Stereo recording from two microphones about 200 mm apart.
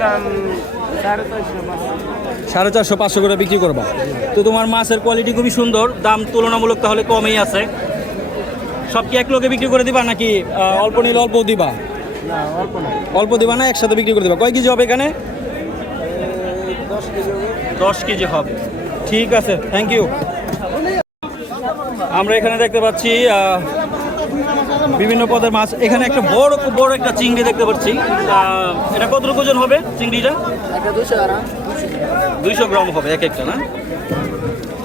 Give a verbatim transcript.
সাড়ে চারশো পাঁচশো করে বিক্রি করবা। তো তোমার মাছের কোয়ালিটি খুবই সুন্দর, দাম তুলনামূলক তাহলে কমই আছে। সব কি এক লোকে বিক্রি করে দিবা নাকি অল্প নিলে অল্প দিবা? অল্প দিবা না, একসাথে বিক্রি করে দিবা। কয় কেজি হবে এখানে? দশ কেজি হবে। ঠিক আছে, থ্যাংক ইউ। আমরা এখানে দেখতে পাচ্ছি বিভিন্ন পদের মাছ। এখানে একটা বড় বড় একটা চিংড়ি দেখতে পাচ্ছি। এটা কতটুকু ওজন হবে চিংড়িটা? দুইশো গ্রাম হবে এক একটা না?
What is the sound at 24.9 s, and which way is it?
A man's voice, 10° right (ahead or behind).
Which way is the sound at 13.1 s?
20° left (ahead or behind).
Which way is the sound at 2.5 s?
15° left (ahead or behind).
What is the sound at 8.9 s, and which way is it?
A man's voice, 5° left (ahead or behind).